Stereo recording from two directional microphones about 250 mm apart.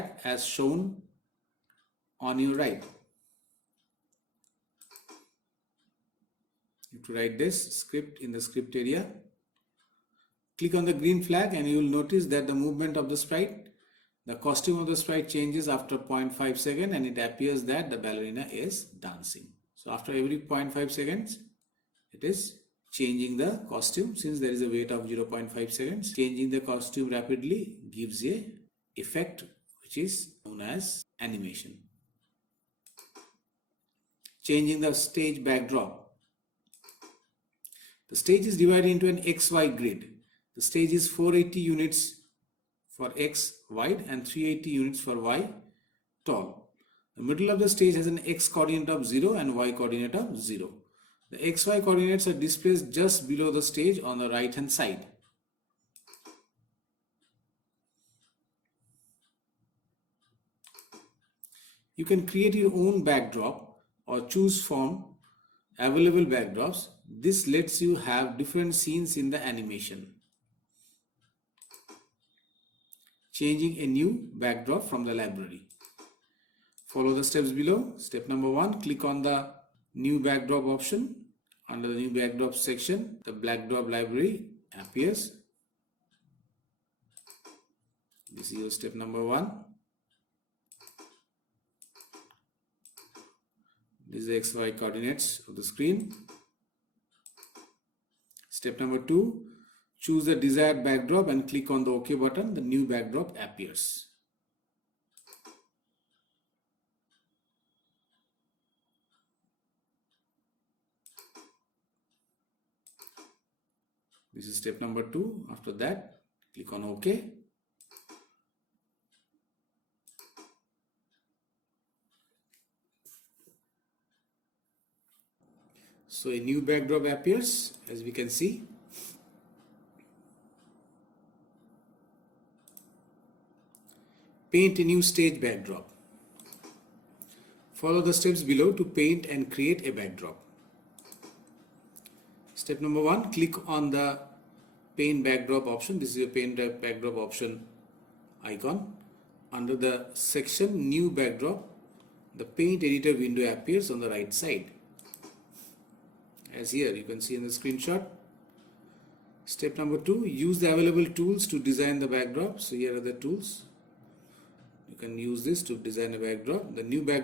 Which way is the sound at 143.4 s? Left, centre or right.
Right.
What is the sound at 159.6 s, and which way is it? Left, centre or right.
A man's voice, right.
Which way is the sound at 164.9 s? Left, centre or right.
Right.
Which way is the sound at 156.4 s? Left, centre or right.
Right.